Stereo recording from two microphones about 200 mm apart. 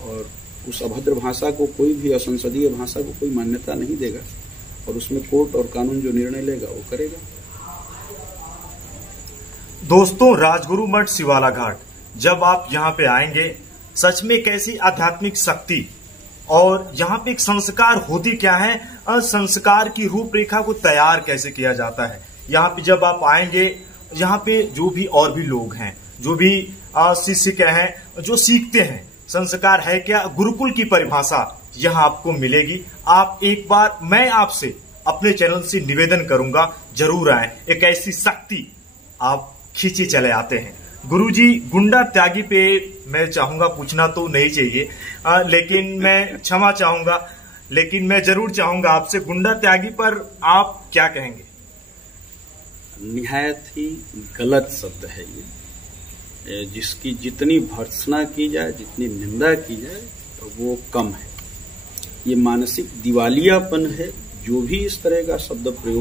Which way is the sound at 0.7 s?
5° right (ahead or behind).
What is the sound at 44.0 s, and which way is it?
A man's voice, 15° left (ahead or behind).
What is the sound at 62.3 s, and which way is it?
A man's voice, 5° right (ahead or behind).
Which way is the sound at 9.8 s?
15° left (ahead or behind).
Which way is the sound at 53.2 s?
5° right (ahead or behind).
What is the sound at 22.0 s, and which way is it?
A man's voice, 15° left (ahead or behind).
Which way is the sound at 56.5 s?
5° right (ahead or behind).